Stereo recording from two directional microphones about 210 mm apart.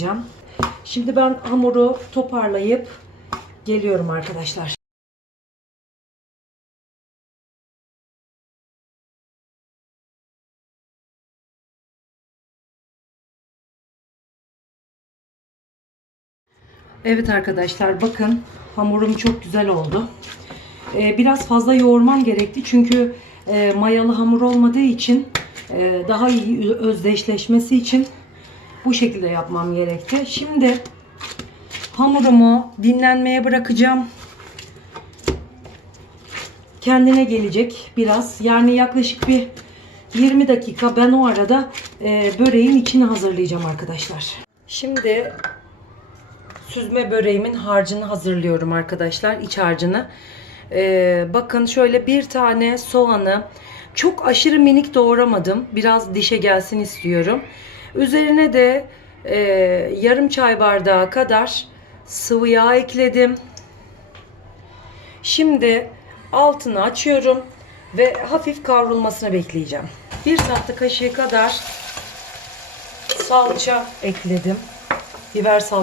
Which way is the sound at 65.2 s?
35° left (ahead or behind).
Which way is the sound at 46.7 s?
30° left (ahead or behind).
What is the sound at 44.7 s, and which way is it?
Speech, 35° left (ahead or behind).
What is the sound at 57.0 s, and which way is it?
Speech, 50° left (ahead or behind).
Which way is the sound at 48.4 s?
50° left (ahead or behind).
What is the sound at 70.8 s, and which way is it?
Speech, 50° left (ahead or behind).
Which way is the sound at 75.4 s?
35° left (ahead or behind).